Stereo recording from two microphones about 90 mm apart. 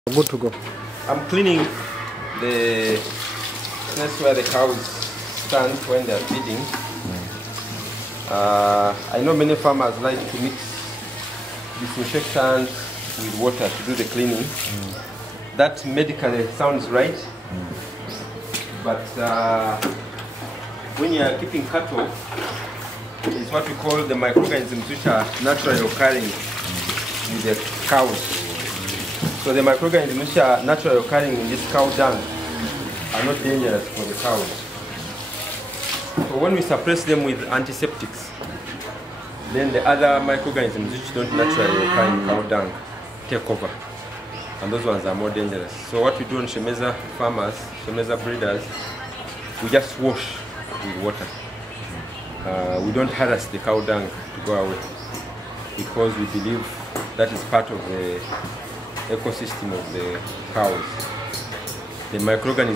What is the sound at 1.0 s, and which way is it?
Speech, 5° right (ahead or behind).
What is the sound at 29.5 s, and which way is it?
Speech, 10° right (ahead or behind).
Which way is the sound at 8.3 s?
15° left (ahead or behind).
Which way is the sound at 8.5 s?
Centre (ahead or behind).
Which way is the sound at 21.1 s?
5° left (ahead or behind).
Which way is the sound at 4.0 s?
10° left (ahead or behind).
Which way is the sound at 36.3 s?
5° left (ahead or behind).